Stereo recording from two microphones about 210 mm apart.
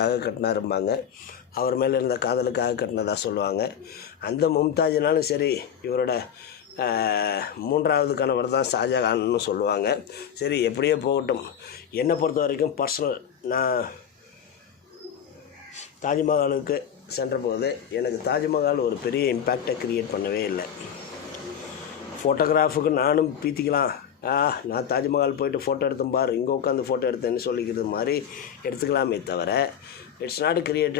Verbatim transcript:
கட்டினாரும்பாங்க. அவர் மேலே இருந்த காதலுக்காக கட்டினதாக சொல்லுவாங்க. அந்த மும்தாஜினாலும் சரி, இவரோட மூன்றாவது கணவர் தான் ஷாஜகான்னு சொல்லுவாங்க. சரி, எப்படியோ போகட்டும். என்னை பொறுத்த வரைக்கும் பர்சனல், நான் தாஜ்மஹாலுக்கு சென்ற போது எனக்கு தாஜ்மஹால் ஒரு பெரிய இம்பேக்டை க்ரியேட் பண்ணவே இல்லை. ஃபோட்டோகிராஃபுக்கு நானும் பீத்திக்கலாம், ஆ நான் தாஜ்மஹால் போய்ட்டு ஃபோட்டோ எடுத்தேன் பார், இங்கே உட்காந்து ஃபோட்டோ எடுத்தேன்னு சொல்லிக்கிறது மாதிரி எடுத்துக்கலாமே தவிர, இட்ஸ் நாட் கிரியேட்டட்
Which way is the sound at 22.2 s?
45° left (ahead or behind).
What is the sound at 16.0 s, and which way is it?
Speech, 40° left (ahead or behind).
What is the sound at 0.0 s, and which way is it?
A man's voice, 50° left (ahead or behind).